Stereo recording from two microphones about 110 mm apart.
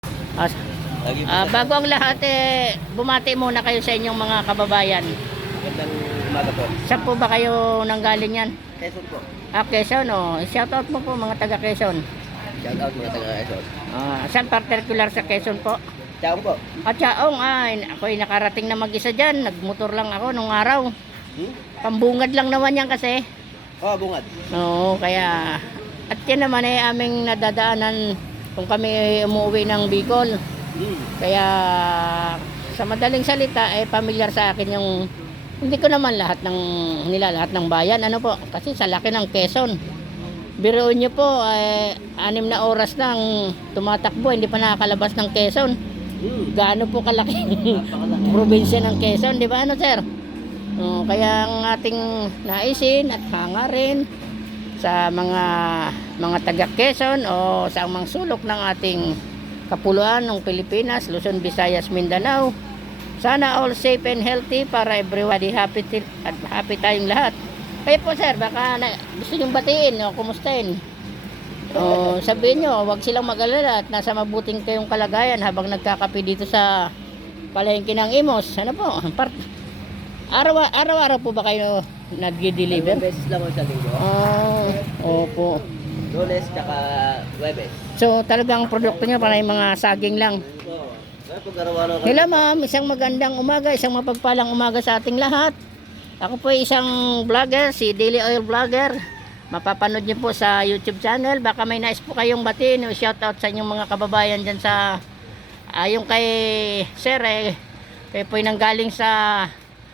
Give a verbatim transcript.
As, uh, bago ang lahat, eh, bumati muna kayo sa inyong mga kababayan. Magandang umaga po. Saan po ba kayo nanggaling yan? Quezon po. Ah, Quezon, oh. Shoutout mo po mga taga Quezon. Shoutout mga taga Quezon. Ah, saan particular sa Quezon po? Chaong po. Ah, Chaong. Ah, ako'y nakarating na mag-isa dyan. Nagmotor lang ako nung araw. Hmm? Pambungad lang naman yan kasi. Oo, oh, bungad. Oo, kaya... At yan naman ay aming nadadaanan kung kami umuwi ng Bicol. Hmm. Kaya sa madaling salita ay eh, pamilyar sa akin yung hindi ko naman lahat ng nila lahat ng bayan ano po kasi sa laki ng Quezon. Biruin niyo po eh, anim na oras nang tumatakbo hindi pa nakakalabas ng Quezon. Hmm. Gaano po kalaki probinsya ng Quezon, di ba ano sir? Uh, kaya ang ating naisin at hangarin sa mga mga taga Quezon o sa mga sulok ng ating kapuluan ng Pilipinas, Luzon, Visayas, Mindanao. Sana all safe and healthy para everybody happy at happy tayong lahat. Kaya po sir, baka na, gusto nyo batiin o kumustahin. O, sabihin nyo, wag silang mag-alala at nasa mabuting kayong kalagayan habang nagkakape dito sa palengke ng Imos. Ano po? Part, araw, araw-araw po ba kayo nag-deliver? Beses lang sa linggo. Ah, opo. Lunes tsaka Huwebes. So talagang produkto nyo para yung mga saging lang. Oo. Hello ma'am, isang magandang umaga, isang mapagpalang umaga sa ating lahat. Ako po ay isang vlogger, si Daily Oil Vlogger. Mapapanood nyo po sa YouTube channel. Baka may nais po kayong batiin o shoutout sa inyong mga kababayan dyan sa uh, yung kay Sir eh, kayo po ay nanggaling sa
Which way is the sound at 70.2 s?
55° left (ahead or behind).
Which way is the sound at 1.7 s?
20° left (ahead or behind).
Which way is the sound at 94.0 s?
65° left (ahead or behind).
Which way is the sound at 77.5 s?
60° left (ahead or behind).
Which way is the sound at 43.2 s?
65° left (ahead or behind).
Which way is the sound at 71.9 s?
55° left (ahead or behind).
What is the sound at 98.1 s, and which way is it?
Speech, 35° left (ahead or behind).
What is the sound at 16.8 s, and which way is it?
A woman's voice, 20° right (ahead or behind).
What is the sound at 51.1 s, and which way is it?
Music, 35° left (ahead or behind).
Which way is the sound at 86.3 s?
25° left (ahead or behind).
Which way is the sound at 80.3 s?
65° left (ahead or behind).